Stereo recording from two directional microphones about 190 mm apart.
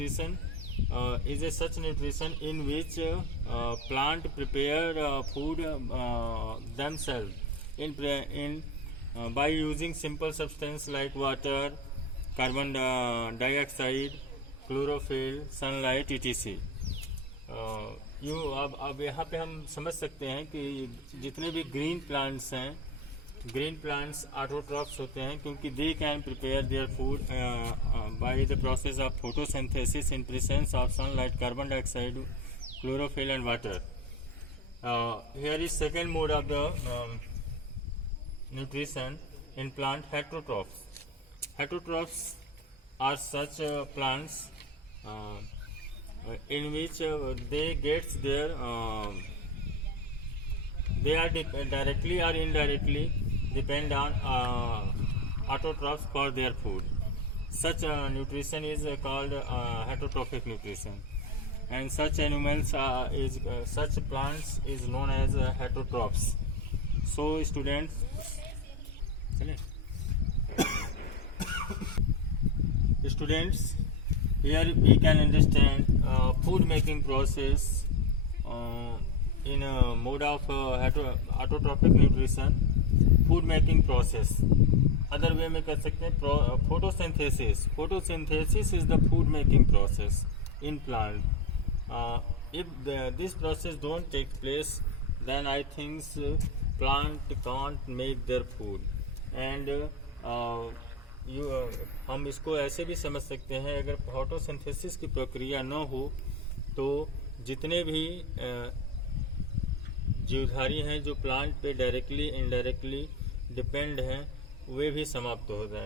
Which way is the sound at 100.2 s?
30° left (ahead or behind).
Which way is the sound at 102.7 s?
30° left (ahead or behind).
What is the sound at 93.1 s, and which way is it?
Speech, 30° left (ahead or behind).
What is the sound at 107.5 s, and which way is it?
Speech, 30° left (ahead or behind).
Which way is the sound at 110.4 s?
30° left (ahead or behind).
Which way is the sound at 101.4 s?
15° left (ahead or behind).